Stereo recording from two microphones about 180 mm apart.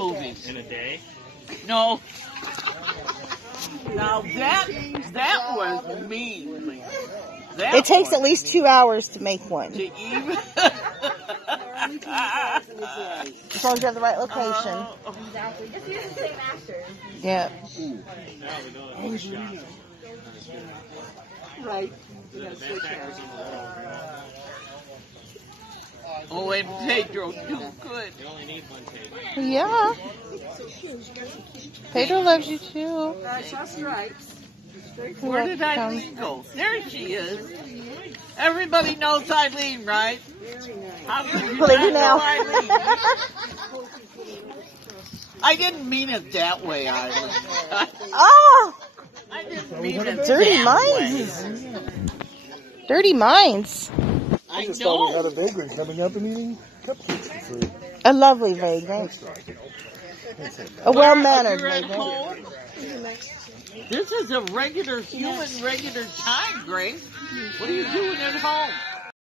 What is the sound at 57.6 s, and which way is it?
Speech, 5° right (ahead or behind).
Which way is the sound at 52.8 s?
Centre (ahead or behind).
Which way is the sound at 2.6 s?
25° right (ahead or behind).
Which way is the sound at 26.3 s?
Centre (ahead or behind).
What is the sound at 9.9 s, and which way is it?
Speech, centre (ahead or behind).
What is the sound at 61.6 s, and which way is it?
Speech, 10° left (ahead or behind).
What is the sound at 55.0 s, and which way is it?
Speech, 25° right (ahead or behind).